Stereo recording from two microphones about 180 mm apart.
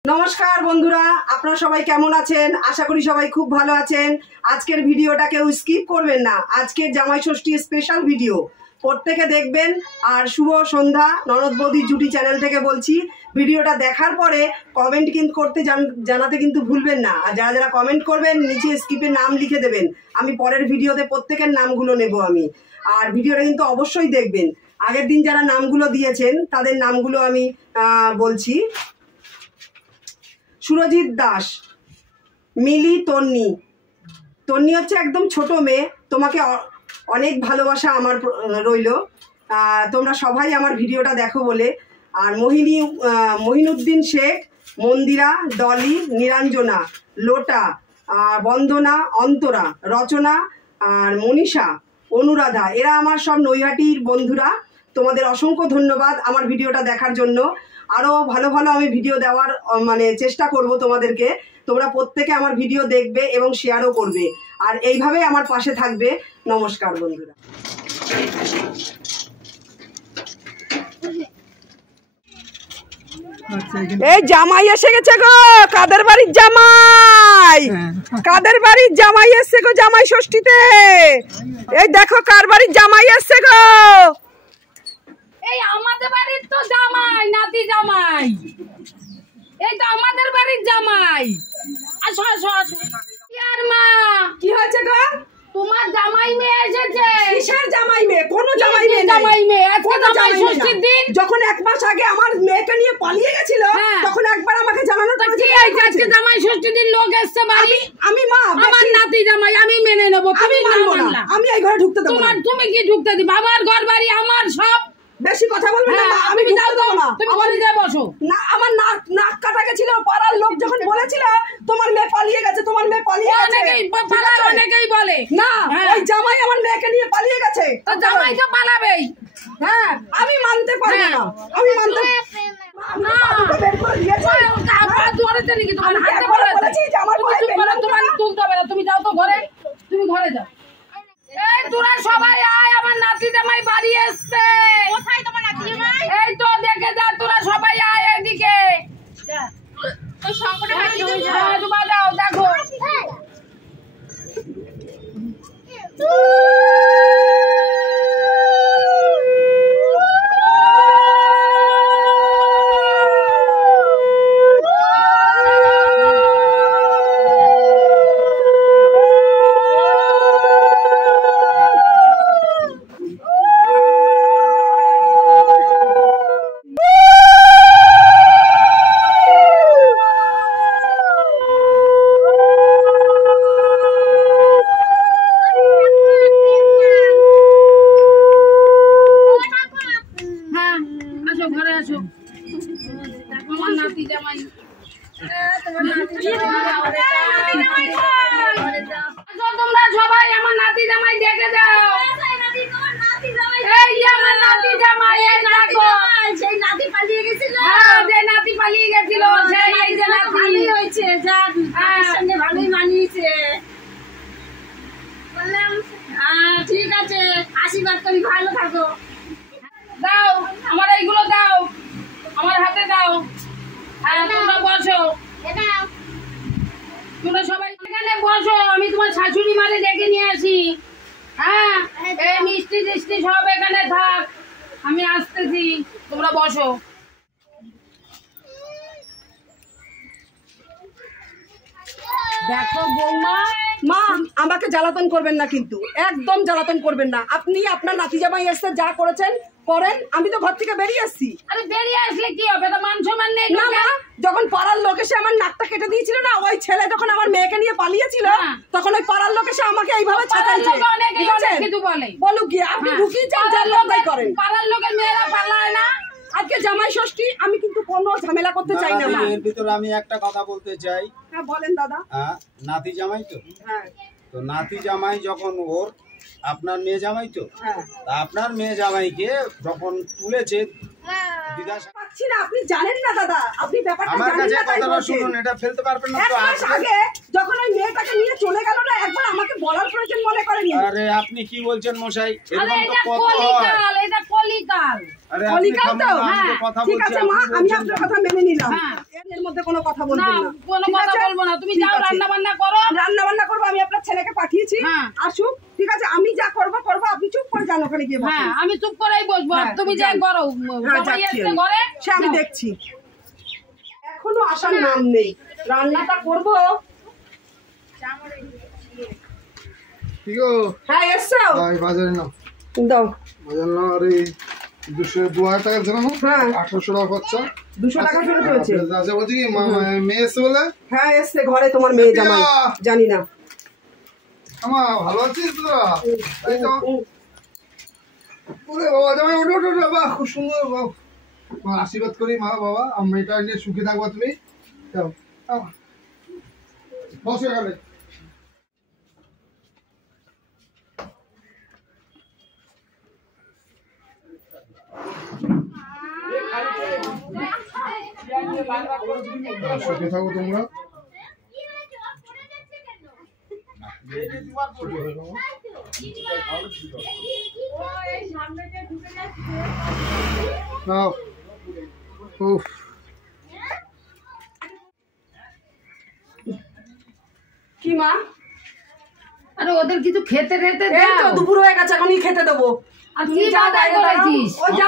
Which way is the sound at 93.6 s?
20° right (ahead or behind).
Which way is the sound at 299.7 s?
5° right (ahead or behind).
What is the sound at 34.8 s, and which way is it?
Speech, 20° right (ahead or behind).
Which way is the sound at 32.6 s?
20° right (ahead or behind).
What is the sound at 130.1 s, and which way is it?
A woman's voice, 10° right (ahead or behind).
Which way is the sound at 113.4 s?
15° right (ahead or behind).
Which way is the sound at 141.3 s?
15° right (ahead or behind).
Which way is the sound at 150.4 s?
10° right (ahead or behind).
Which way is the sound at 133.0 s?
10° right (ahead or behind).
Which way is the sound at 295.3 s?
5° right (ahead or behind).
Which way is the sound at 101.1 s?
15° right (ahead or behind).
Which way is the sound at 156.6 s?
5° right (ahead or behind).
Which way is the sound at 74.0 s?
10° right (ahead or behind).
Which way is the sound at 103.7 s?
15° right (ahead or behind).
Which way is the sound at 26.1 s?
20° right (ahead or behind).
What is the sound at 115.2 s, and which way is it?
A woman's voice, 20° right (ahead or behind).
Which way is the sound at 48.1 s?
25° right (ahead or behind).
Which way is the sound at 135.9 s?
15° right (ahead or behind).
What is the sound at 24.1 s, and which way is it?
A man's voice, 20° right (ahead or behind).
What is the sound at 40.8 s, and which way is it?
Speech, 20° right (ahead or behind).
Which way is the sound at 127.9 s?
15° right (ahead or behind).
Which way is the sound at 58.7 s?
25° right (ahead or behind).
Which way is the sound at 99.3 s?
20° right (ahead or behind).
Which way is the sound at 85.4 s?
15° right (ahead or behind).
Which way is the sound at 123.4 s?
15° right (ahead or behind).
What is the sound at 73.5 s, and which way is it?
Speech, 5° left (ahead or behind).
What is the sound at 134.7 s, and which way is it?
A woman's voice, 15° right (ahead or behind).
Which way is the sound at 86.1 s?
10° right (ahead or behind).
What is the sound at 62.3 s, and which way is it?
Speech, 25° right (ahead or behind).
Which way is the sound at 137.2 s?
10° right (ahead or behind).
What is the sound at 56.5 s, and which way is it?
Speech, 25° right (ahead or behind).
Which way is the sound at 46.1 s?
25° right (ahead or behind).